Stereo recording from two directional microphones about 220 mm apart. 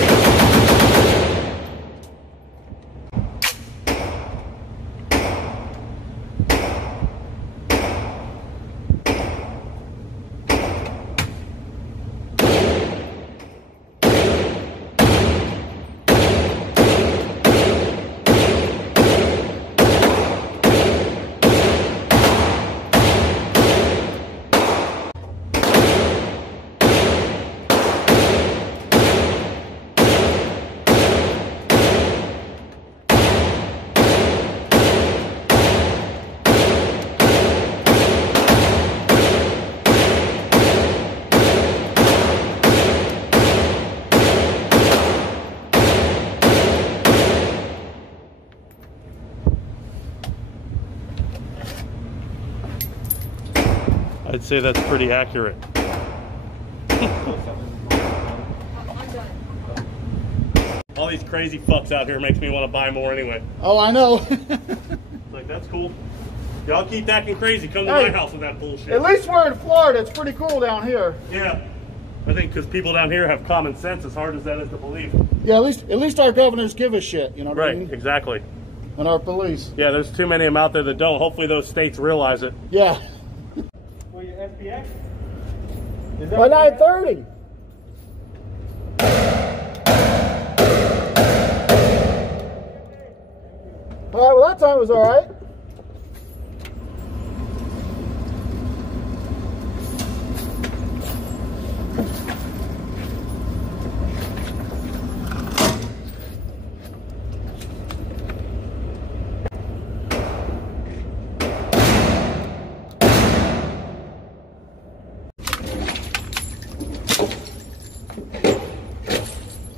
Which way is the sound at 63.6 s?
25° right (ahead or behind).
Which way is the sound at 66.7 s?
50° left (ahead or behind).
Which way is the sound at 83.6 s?
25° right (ahead or behind).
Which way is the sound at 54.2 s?
30° left (ahead or behind).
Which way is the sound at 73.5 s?
25° left (ahead or behind).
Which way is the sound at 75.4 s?
25° right (ahead or behind).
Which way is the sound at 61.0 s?
45° left (ahead or behind).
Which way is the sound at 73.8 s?
Centre (ahead or behind).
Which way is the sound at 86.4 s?
30° left (ahead or behind).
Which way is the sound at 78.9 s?
25° right (ahead or behind).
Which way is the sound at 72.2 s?
50° left (ahead or behind).